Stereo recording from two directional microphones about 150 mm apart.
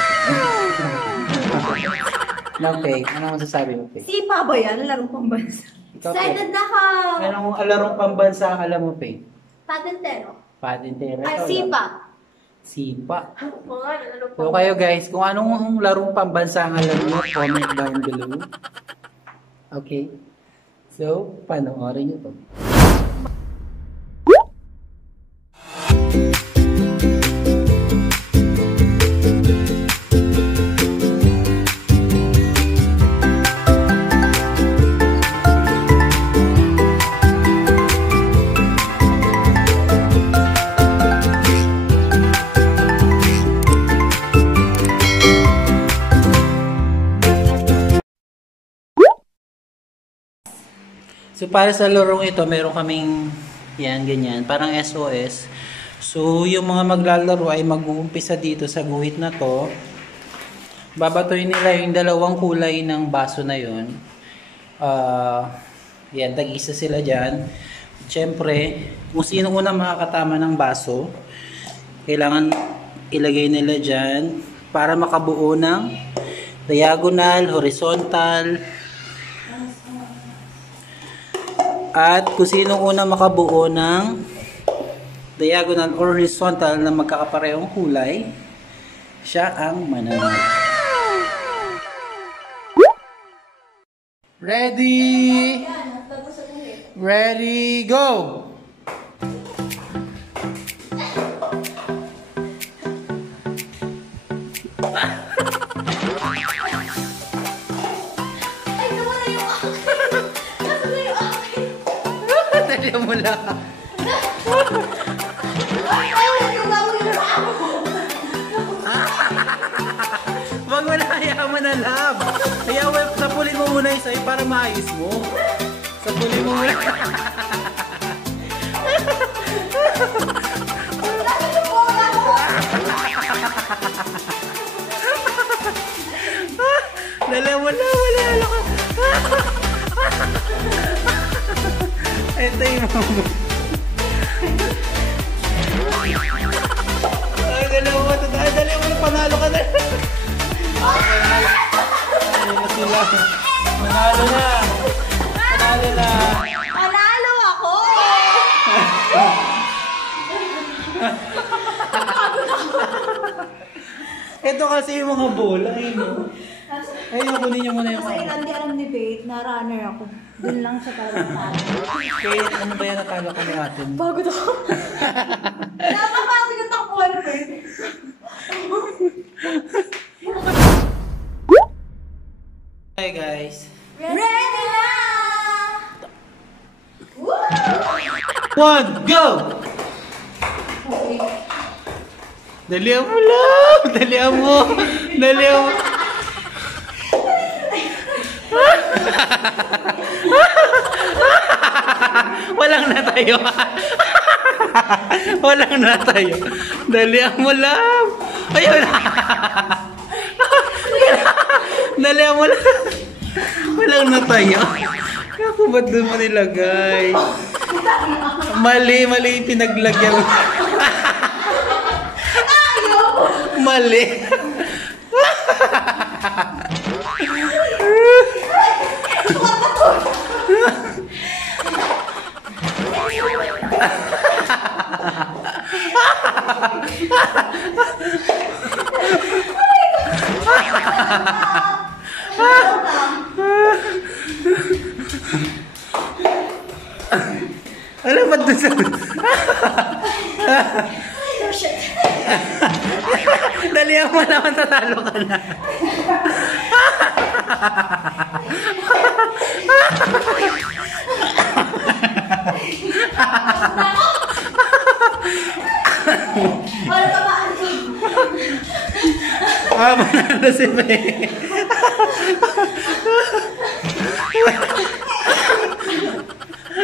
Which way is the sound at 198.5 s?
5° right (ahead or behind).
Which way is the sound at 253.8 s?
15° right (ahead or behind).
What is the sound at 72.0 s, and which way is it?
A man's voice, 10° right (ahead or behind).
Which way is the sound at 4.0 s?
10° left (ahead or behind).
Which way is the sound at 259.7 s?
5° right (ahead or behind).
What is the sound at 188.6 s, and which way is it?
A man's voice, 15° right (ahead or behind).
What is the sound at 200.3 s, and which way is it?
Snicker, 5° right (ahead or behind).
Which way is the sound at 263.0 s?
10° right (ahead or behind).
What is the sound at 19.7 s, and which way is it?
A man's voice, 10° right (ahead or behind).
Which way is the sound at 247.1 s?
10° right (ahead or behind).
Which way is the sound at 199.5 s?
20° right (ahead or behind).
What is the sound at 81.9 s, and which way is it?
A man's voice, 20° right (ahead or behind).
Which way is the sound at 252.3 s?
5° right (ahead or behind).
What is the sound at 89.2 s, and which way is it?
A man's voice, 20° right (ahead or behind).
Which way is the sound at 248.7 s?
5° right (ahead or behind).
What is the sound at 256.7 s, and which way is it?
Chuckle, 10° right (ahead or behind).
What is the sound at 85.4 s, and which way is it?
A man's voice, 10° right (ahead or behind).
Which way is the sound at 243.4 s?
10° right (ahead or behind).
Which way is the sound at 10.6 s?
10° right (ahead or behind).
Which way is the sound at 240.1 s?
Centre (ahead or behind).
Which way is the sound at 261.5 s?
10° right (ahead or behind).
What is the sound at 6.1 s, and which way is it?
A woman's voice, 20° left (ahead or behind).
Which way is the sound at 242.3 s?
10° right (ahead or behind).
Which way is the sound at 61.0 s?
10° right (ahead or behind).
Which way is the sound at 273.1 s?
5° left (ahead or behind).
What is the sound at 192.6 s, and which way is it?
A man's voice, 15° right (ahead or behind).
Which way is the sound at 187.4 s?
Centre (ahead or behind).